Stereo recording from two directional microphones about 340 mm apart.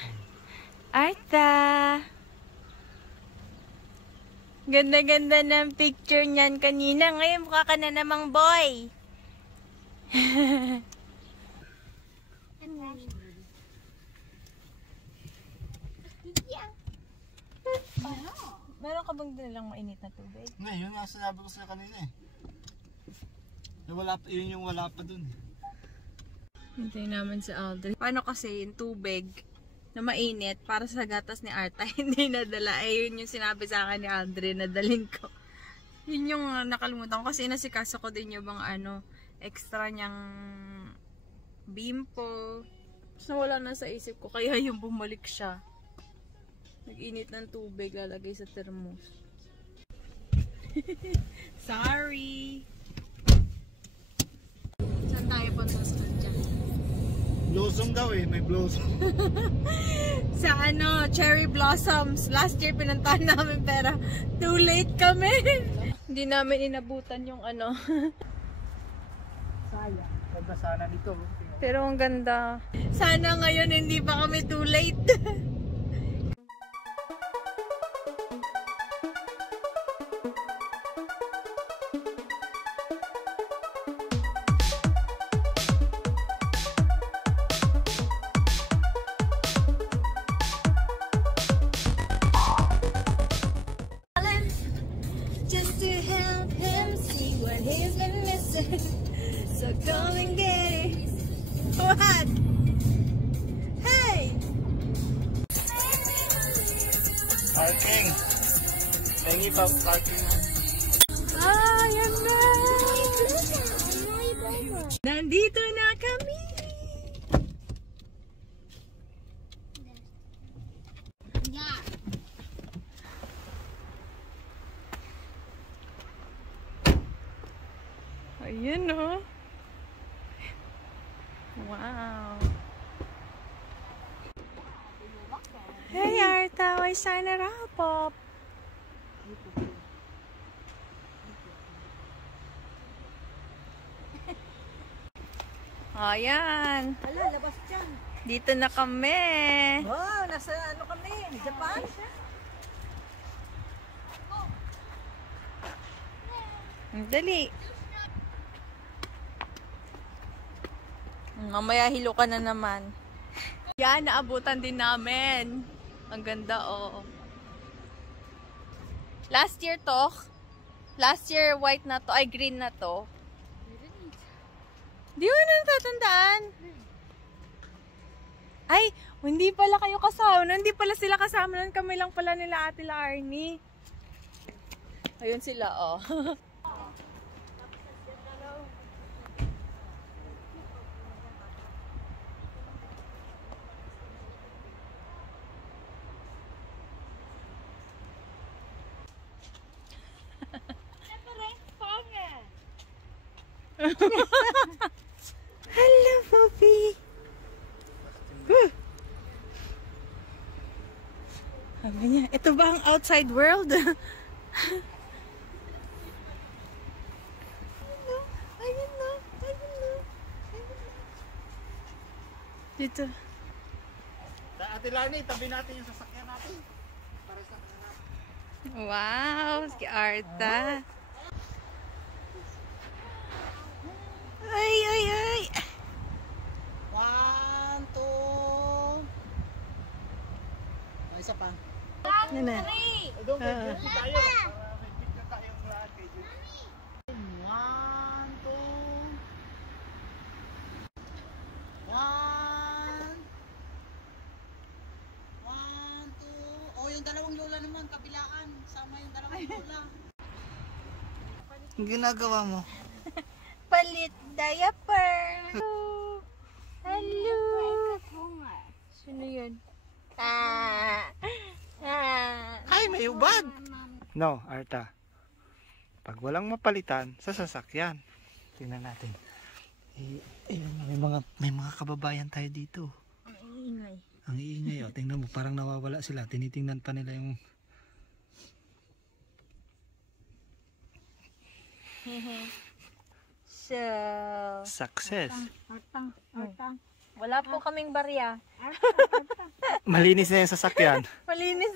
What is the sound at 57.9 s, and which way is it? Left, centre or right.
Speech, centre.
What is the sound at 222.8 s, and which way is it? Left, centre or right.
Speech, centre.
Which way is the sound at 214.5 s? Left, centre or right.
Centre.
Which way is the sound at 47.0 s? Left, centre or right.
Centre.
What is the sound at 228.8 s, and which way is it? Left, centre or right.
A woman's voice, centre.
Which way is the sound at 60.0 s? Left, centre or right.
Centre.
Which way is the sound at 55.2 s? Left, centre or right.
Centre.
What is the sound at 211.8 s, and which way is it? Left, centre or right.
Speech, left.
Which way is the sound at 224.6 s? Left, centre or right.
Centre.